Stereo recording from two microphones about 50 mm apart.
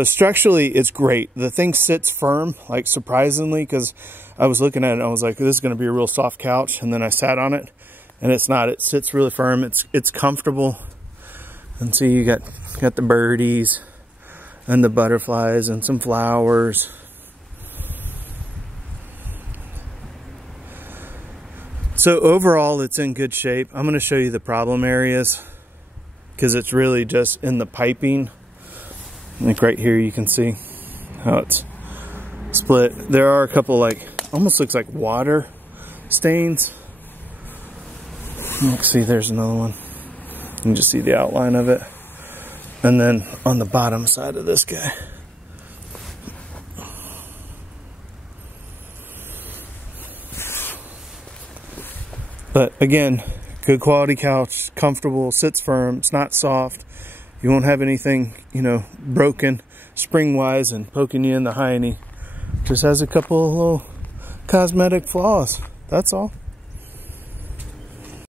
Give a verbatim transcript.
Structurally, it's great. The thing sits firm, like surprisingly, because I was looking at it and I was like, this is going to be a real soft couch. And then I sat on it and it's not. It sits really firm. It's it's comfortable. And see, you got, got the birdies and the butterflies and some flowers. So overall, it's in good shape. I'm going to show you the problem areas because it's really just in the piping. Like right here, you can see how it's split. There are a couple, like, almost looks like water stains. Let's see, there's another one. You can just see the outline of it. And then on the bottom side of this guy. But again, good quality couch, comfortable, sits firm, it's not soft. You won't have anything, you know, broken spring-wise and poking you in the hiney. Just has a couple of little cosmetic flaws. That's all.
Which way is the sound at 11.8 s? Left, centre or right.
Right.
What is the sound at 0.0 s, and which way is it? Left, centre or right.
Speech, right.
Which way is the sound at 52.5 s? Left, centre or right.
Right.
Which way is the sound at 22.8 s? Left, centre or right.
Right.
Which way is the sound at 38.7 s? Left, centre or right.
Right.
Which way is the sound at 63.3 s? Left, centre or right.
Right.